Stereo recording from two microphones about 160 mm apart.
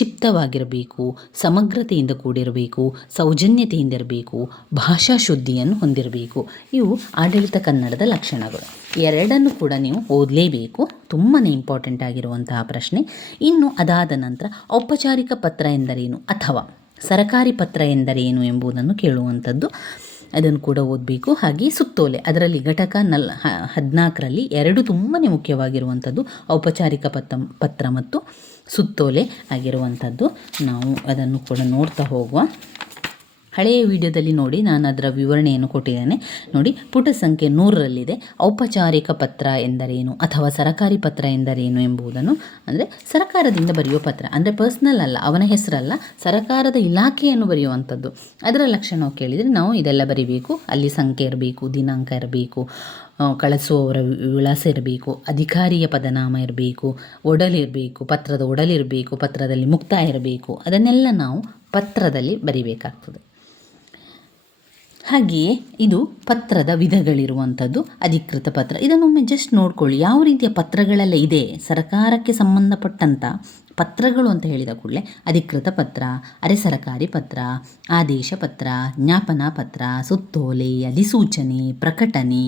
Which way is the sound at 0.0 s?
30° left (ahead or behind).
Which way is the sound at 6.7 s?
20° left (ahead or behind).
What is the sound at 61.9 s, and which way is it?
A woman's voice, 25° left (ahead or behind).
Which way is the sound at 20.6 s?
30° left (ahead or behind).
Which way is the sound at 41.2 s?
30° left (ahead or behind).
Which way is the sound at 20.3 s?
25° left (ahead or behind).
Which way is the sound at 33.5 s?
30° left (ahead or behind).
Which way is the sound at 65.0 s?
30° left (ahead or behind).